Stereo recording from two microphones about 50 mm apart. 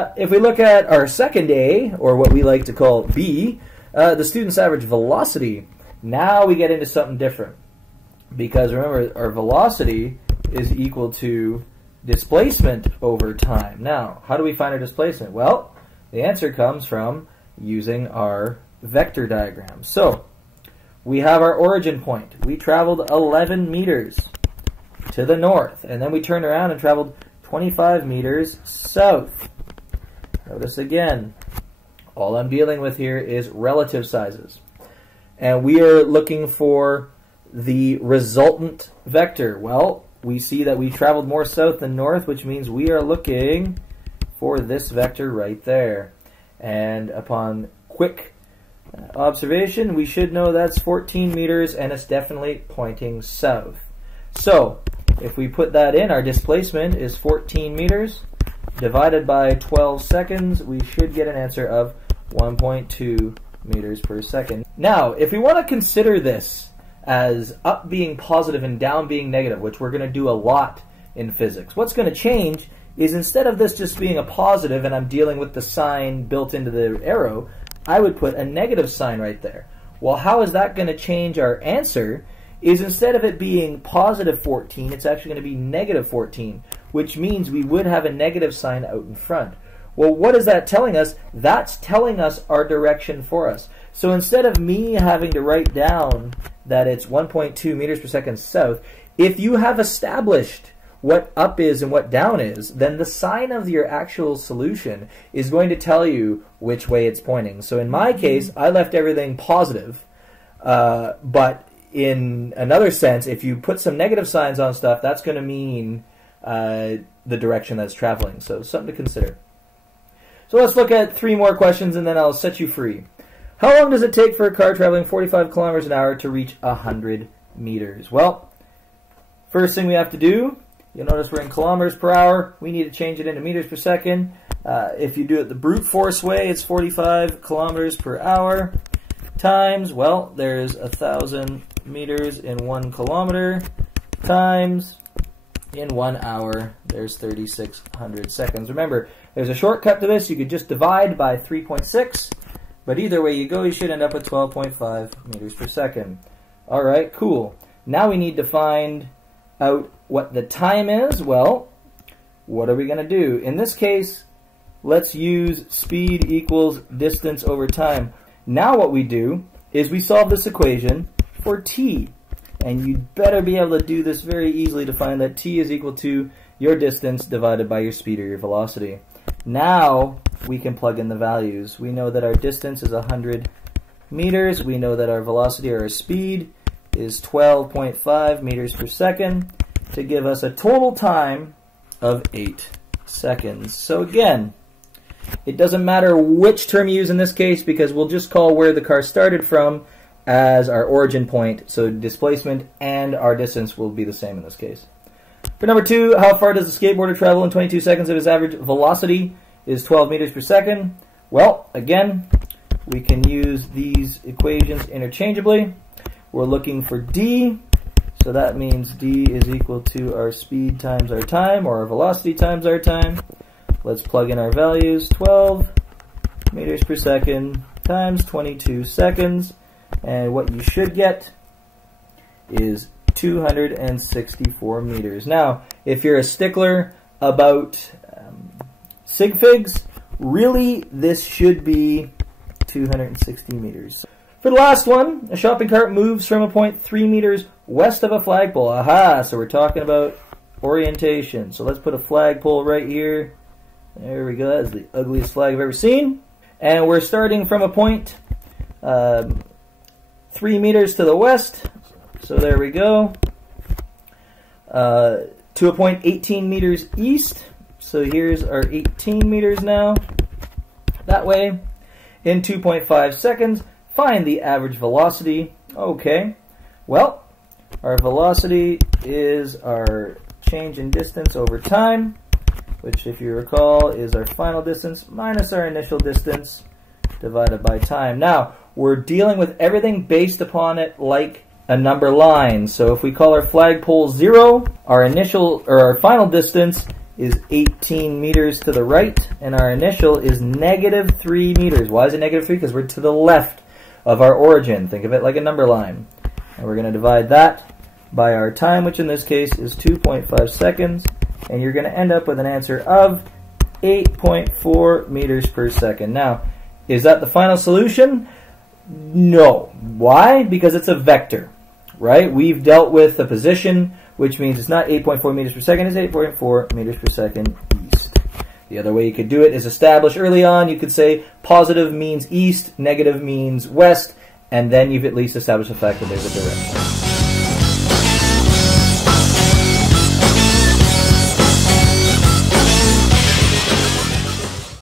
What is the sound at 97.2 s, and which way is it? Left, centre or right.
Speech, centre.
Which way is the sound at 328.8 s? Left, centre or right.
Centre.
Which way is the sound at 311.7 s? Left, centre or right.
Left.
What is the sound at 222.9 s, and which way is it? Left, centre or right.
Speech, left.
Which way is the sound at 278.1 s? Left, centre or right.
Left.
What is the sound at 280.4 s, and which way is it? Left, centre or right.
Speech, left.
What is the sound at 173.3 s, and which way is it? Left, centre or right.
Speech, left.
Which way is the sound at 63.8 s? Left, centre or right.
Left.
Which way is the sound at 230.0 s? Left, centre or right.
Left.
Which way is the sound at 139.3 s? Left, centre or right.
Left.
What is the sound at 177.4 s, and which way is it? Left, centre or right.
Speech, centre.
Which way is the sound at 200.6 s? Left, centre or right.
Centre.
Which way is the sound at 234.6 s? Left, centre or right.
Left.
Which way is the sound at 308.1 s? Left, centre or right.
Left.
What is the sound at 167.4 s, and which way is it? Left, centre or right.
Speech, centre.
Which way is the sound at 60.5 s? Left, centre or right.
Left.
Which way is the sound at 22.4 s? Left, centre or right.
Left.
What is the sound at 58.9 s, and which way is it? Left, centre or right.
Speech, centre.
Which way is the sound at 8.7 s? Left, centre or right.
Centre.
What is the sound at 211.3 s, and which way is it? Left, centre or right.
Speech, left.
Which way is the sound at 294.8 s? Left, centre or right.
Left.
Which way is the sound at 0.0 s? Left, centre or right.
Centre.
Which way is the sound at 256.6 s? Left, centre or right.
Left.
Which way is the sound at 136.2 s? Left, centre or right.
Centre.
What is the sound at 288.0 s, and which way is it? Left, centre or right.
Speech, centre.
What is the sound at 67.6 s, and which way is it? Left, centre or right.
Speech, centre.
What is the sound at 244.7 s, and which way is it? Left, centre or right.
Speech, centre.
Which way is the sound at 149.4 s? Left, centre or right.
Left.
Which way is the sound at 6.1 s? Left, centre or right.
Left.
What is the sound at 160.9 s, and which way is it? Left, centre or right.
Speech, left.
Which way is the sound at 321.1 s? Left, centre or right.
Left.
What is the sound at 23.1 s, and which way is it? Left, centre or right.
Speech, left.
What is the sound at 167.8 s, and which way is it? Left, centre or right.
Speech, left.